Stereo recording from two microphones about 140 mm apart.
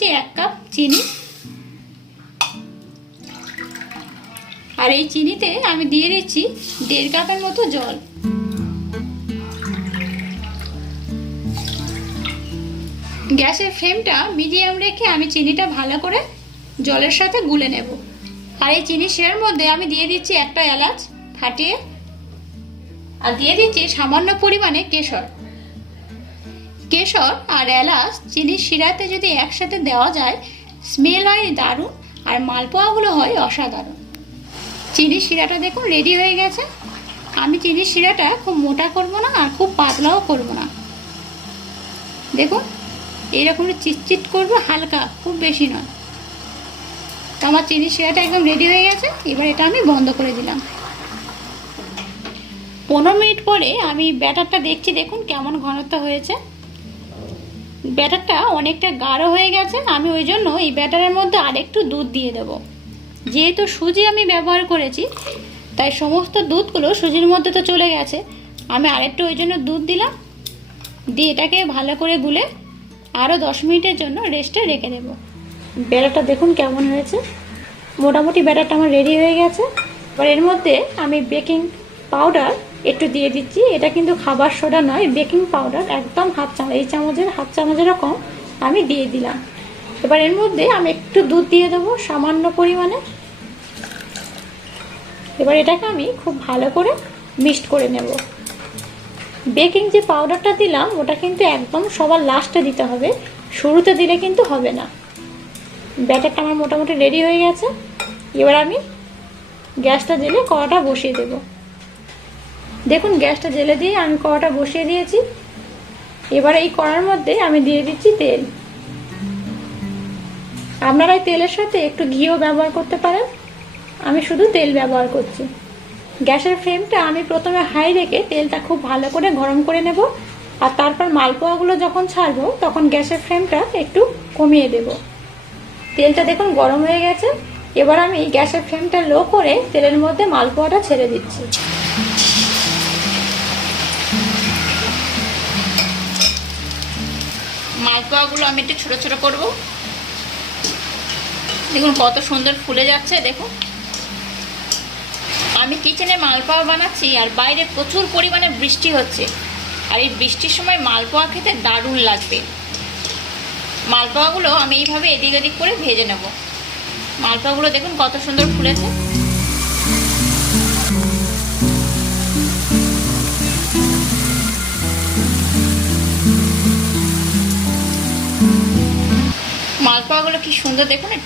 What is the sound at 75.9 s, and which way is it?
A woman's voice, centre (ahead or behind).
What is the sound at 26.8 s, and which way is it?
A woman's voice, 85° right.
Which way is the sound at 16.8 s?
85° right.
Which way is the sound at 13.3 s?
75° right (ahead or behind).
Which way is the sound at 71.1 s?
60° right (ahead or behind).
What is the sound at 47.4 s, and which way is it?
A woman's voice, 80° right.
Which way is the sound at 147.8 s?
60° right (ahead or behind).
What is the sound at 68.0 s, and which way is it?
A woman's voice, 55° right (ahead or behind).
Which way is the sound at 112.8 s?
Centre (ahead or behind).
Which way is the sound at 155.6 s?
55° right (ahead or behind).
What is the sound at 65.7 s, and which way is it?
Speech, 60° right (ahead or behind).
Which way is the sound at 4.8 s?
55° right (ahead or behind).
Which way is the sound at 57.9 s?
45° right (ahead or behind).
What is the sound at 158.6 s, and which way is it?
A woman's voice, 55° right (ahead or behind).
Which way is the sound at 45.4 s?
60° right (ahead or behind).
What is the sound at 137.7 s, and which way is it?
A woman's voice, centre (ahead or behind).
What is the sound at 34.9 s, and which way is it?
A woman's voice, 90° right.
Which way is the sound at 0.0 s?
55° right (ahead or behind).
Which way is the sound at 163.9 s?
50° right (ahead or behind).